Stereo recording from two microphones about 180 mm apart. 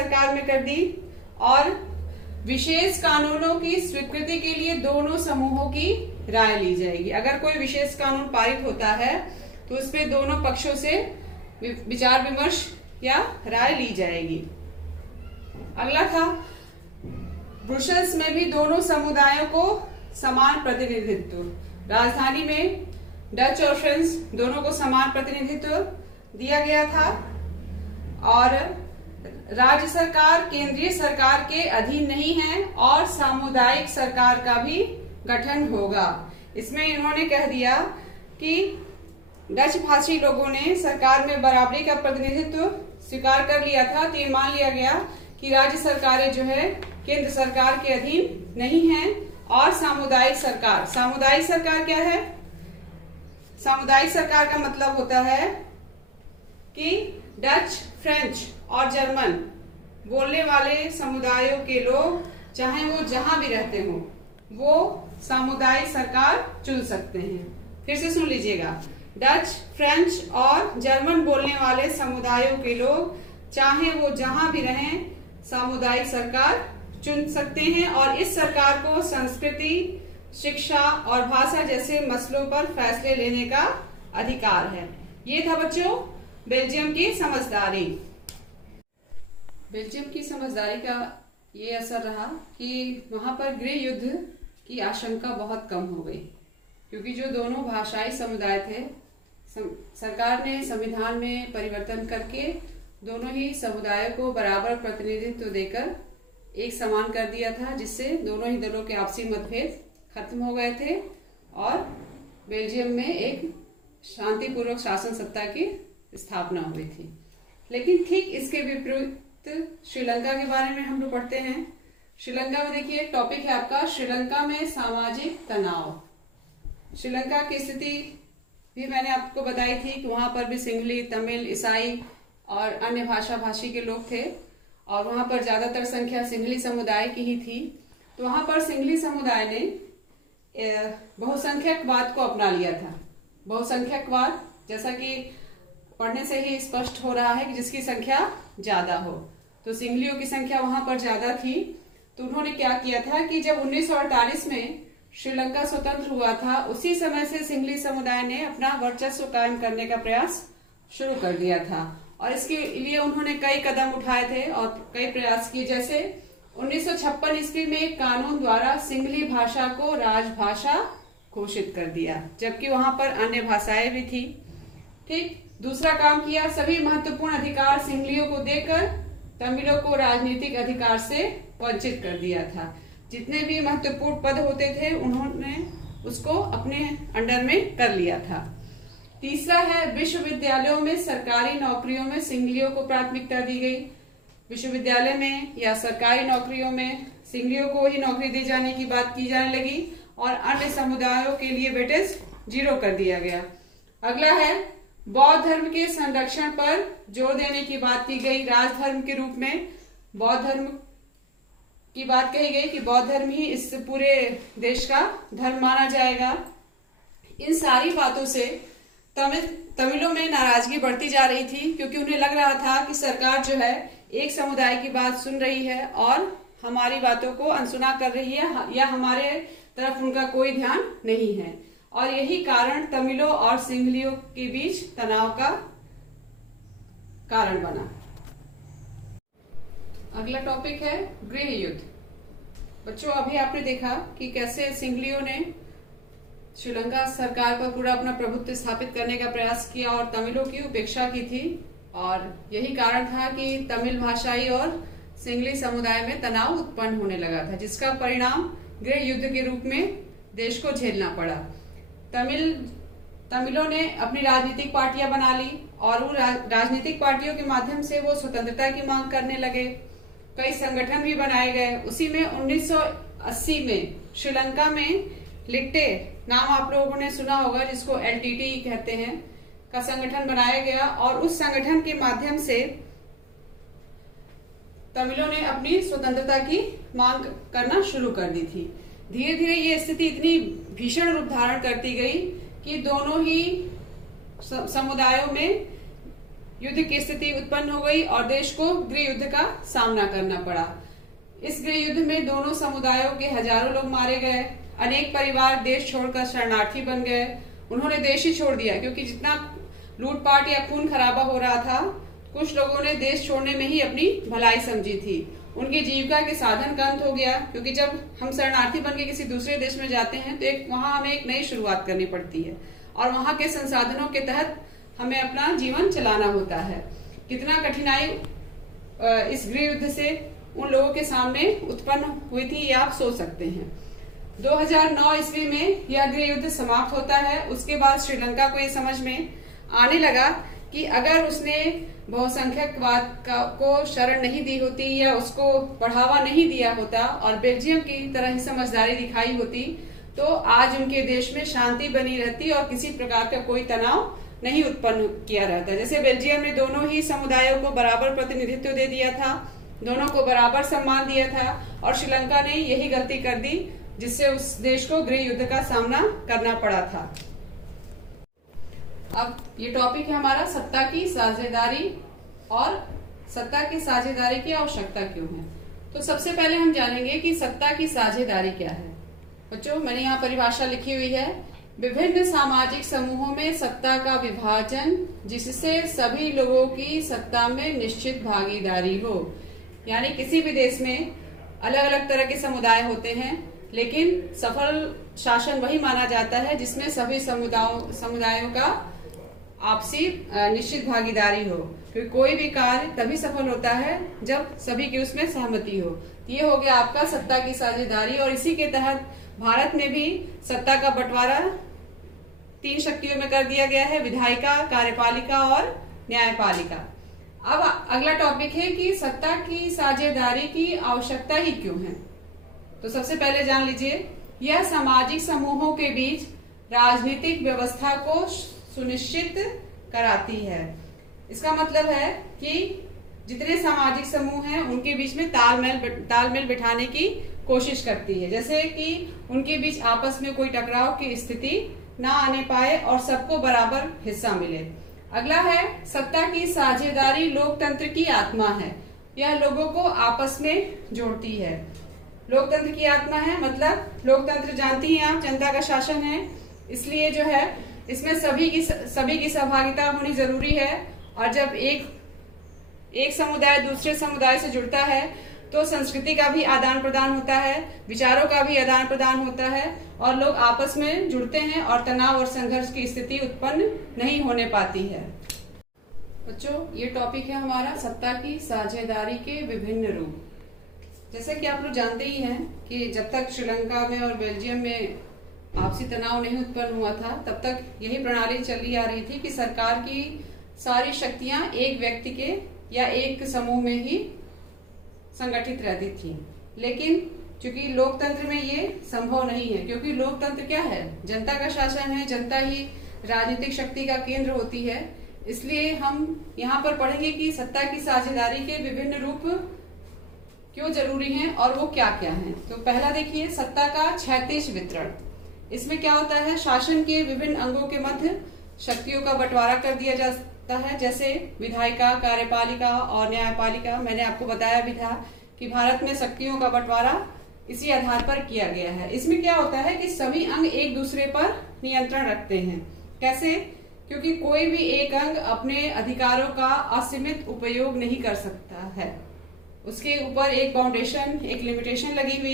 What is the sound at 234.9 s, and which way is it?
A woman's voice, 55° right (ahead or behind).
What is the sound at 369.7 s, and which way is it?
A woman's voice, 55° right (ahead or behind).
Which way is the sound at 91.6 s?
60° right (ahead or behind).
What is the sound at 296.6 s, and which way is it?
A woman's voice, 50° right (ahead or behind).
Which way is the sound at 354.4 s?
50° right (ahead or behind).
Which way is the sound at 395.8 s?
50° right (ahead or behind).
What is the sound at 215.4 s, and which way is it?
Speech, 60° right (ahead or behind).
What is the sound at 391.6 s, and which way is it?
A woman's voice, 50° right (ahead or behind).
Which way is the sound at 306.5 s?
60° right (ahead or behind).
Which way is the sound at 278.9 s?
55° right (ahead or behind).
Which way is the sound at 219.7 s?
50° right (ahead or behind).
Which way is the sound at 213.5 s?
60° right (ahead or behind).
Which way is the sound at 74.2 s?
50° right (ahead or behind).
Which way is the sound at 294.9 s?
50° right (ahead or behind).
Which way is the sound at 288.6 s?
55° right (ahead or behind).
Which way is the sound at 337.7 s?
55° right (ahead or behind).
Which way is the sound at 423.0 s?
55° right (ahead or behind).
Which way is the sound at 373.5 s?
55° right (ahead or behind).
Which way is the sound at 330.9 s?
55° right (ahead or behind).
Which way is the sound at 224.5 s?
55° right (ahead or behind).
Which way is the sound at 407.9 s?
55° right (ahead or behind).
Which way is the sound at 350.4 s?
60° right (ahead or behind).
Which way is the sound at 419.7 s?
55° right (ahead or behind).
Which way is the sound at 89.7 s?
60° right (ahead or behind).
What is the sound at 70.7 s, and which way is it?
A woman's voice, 45° right (ahead or behind).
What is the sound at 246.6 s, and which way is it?
A woman's voice, 55° right (ahead or behind).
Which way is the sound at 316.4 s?
60° right (ahead or behind).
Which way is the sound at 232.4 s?
55° right (ahead or behind).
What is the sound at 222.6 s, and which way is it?
A woman's voice, 50° right (ahead or behind).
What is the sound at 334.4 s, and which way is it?
A woman's voice, 55° right (ahead or behind).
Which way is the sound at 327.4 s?
55° right (ahead or behind).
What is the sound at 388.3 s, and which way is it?
A woman's voice, 45° right (ahead or behind).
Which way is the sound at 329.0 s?
60° right (ahead or behind).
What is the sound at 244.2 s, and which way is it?
A woman's voice, 55° right (ahead or behind).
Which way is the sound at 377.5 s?
55° right (ahead or behind).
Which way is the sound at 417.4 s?
55° right (ahead or behind).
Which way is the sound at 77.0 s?
50° right (ahead or behind).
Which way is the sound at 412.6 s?
50° right (ahead or behind).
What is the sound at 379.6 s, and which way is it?
A woman's voice, 45° right (ahead or behind).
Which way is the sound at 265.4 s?
55° right (ahead or behind).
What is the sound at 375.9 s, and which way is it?
A woman's voice, 55° right (ahead or behind).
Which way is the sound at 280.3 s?
60° right (ahead or behind).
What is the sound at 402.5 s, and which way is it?
A woman's voice, 55° right (ahead or behind).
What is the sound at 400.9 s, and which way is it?
A woman's voice, 55° right (ahead or behind).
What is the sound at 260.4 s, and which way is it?
A woman's voice, 60° right (ahead or behind).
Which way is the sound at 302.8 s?
50° right (ahead or behind).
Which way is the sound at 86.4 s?
50° right (ahead or behind).